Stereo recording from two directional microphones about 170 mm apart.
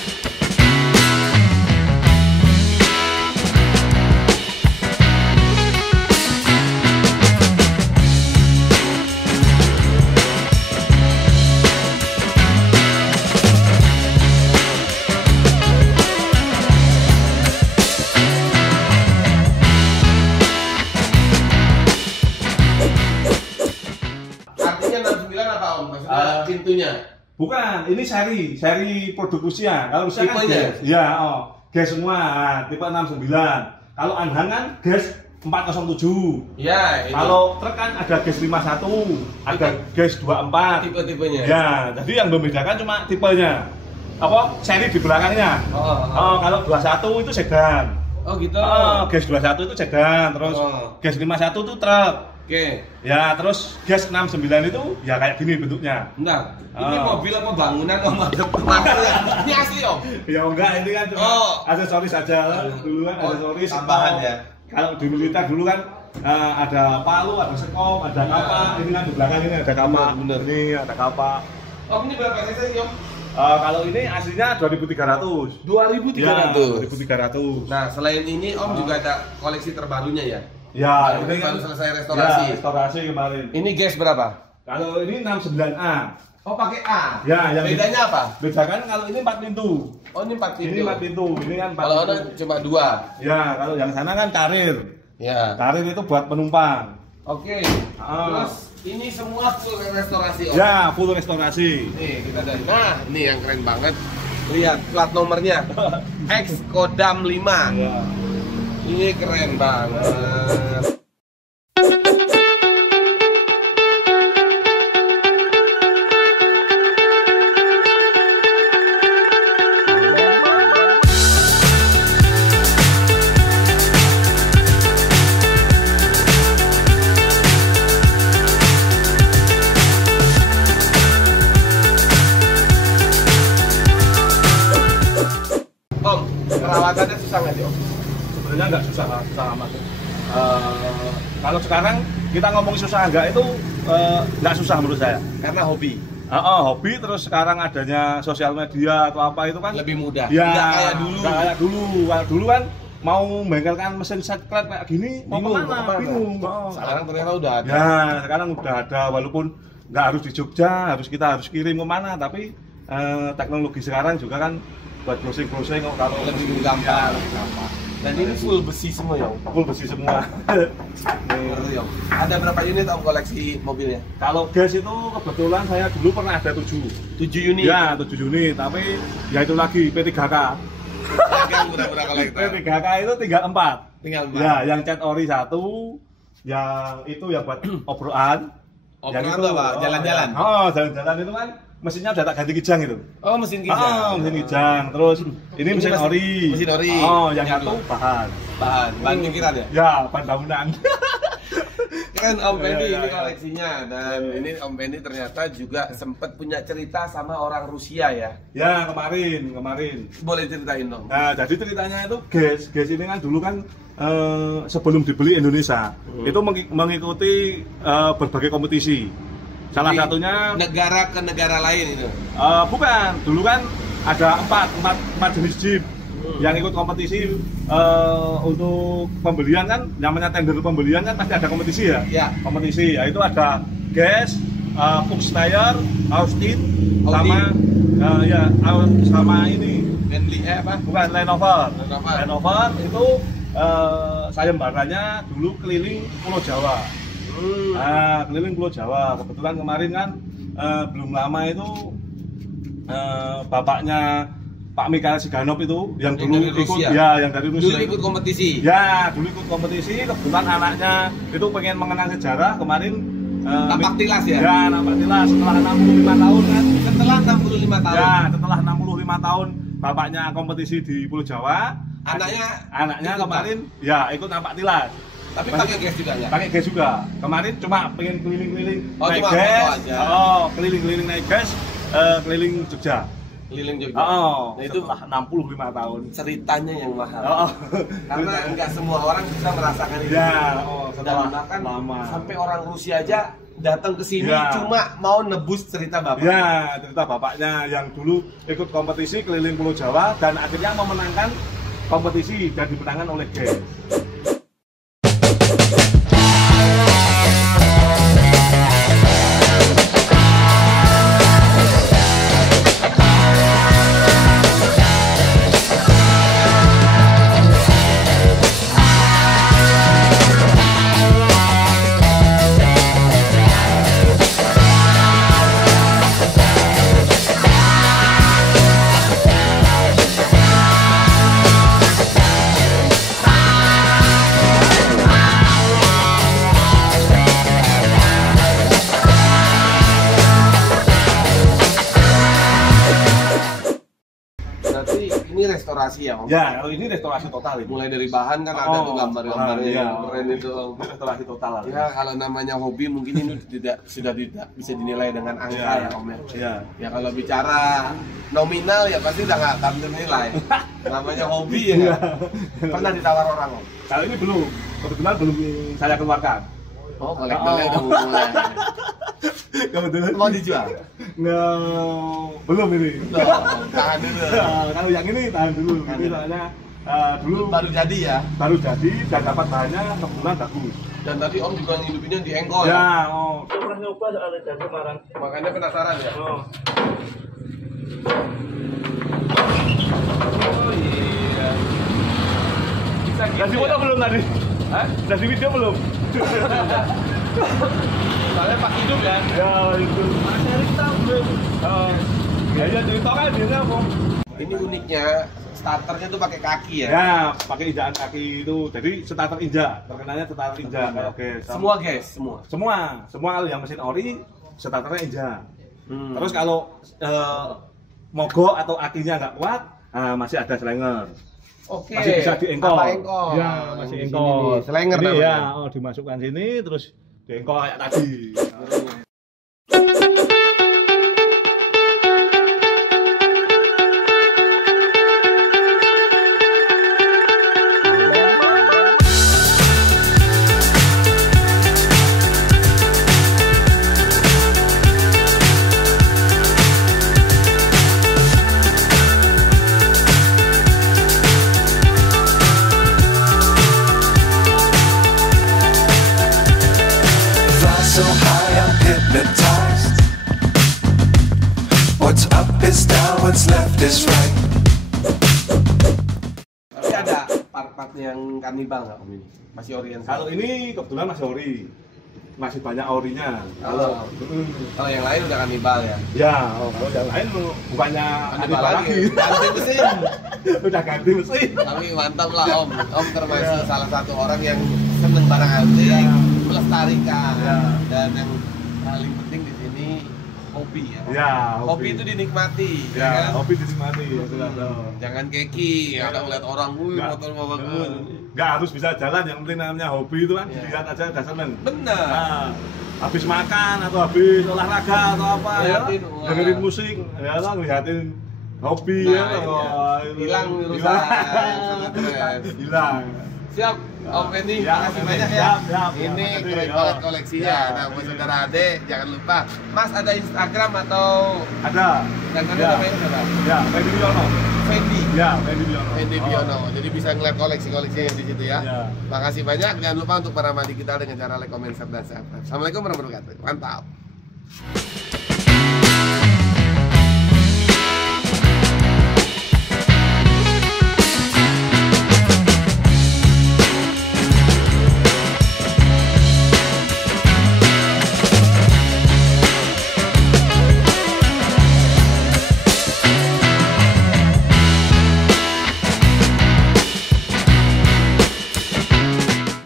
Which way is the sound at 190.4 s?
Centre (ahead or behind).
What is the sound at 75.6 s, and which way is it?
Speech, 50° right (ahead or behind).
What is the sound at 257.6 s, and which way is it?
Speech, 40° left (ahead or behind).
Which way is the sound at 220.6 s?
45° left (ahead or behind).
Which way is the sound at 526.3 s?
20° left (ahead or behind).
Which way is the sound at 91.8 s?
30° left (ahead or behind).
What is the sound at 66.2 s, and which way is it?
A man's voice, 75° left (ahead or behind).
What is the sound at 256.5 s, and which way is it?
Speech, 40° left (ahead or behind).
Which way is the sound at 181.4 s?
45° left (ahead or behind).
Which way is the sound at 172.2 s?
20° left (ahead or behind).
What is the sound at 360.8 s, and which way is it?
A man's voice, 15° left (ahead or behind).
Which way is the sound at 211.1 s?
20° right (ahead or behind).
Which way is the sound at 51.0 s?
Centre (ahead or behind).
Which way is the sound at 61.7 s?
60° left (ahead or behind).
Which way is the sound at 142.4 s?
5° right (ahead or behind).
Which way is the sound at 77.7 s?
10° right (ahead or behind).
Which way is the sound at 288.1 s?
15° left (ahead or behind).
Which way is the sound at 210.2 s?
15° left (ahead or behind).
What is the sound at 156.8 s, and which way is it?
A man's voice, 40° left (ahead or behind).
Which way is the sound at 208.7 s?
15° right (ahead or behind).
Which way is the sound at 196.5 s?
50° left (ahead or behind).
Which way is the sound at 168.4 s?
30° left (ahead or behind).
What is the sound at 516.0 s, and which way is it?
A man's voice, 20° left (ahead or behind).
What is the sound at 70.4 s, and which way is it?
A man's voice, 20° left (ahead or behind).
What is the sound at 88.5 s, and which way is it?
A man's voice, 30° right (ahead or behind).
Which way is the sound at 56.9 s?
50° right (ahead or behind).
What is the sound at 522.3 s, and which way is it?
Speech, 20° left (ahead or behind).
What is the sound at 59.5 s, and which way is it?
Speech, 35° left (ahead or behind).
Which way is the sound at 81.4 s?
25° right (ahead or behind).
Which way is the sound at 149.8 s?
40° left (ahead or behind).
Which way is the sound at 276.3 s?
5° right (ahead or behind).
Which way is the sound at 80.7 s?
15° left (ahead or behind).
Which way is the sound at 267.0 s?
40° left (ahead or behind).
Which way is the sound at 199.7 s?
5° right (ahead or behind).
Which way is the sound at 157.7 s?
5° right (ahead or behind).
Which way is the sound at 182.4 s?
15° right (ahead or behind).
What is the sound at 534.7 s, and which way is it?
Music, centre (ahead or behind).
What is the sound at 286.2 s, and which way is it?
A man's voice, 35° left (ahead or behind).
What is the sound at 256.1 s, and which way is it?
A man's voice, 35° left (ahead or behind).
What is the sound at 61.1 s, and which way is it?
Speech, 40° left (ahead or behind).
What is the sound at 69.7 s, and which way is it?
A man's voice, 70° left (ahead or behind).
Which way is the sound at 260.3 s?
10° right (ahead or behind).